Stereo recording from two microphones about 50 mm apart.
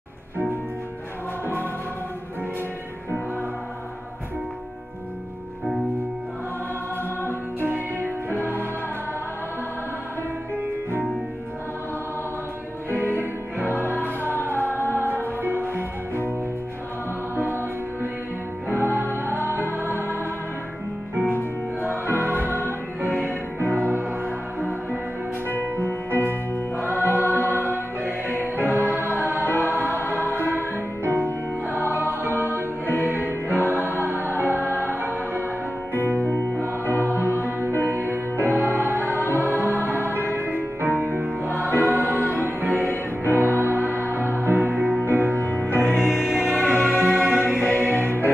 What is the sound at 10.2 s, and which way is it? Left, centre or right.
Music, right.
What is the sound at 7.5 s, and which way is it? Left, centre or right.
Music, right.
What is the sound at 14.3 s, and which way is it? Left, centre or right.
Music, left.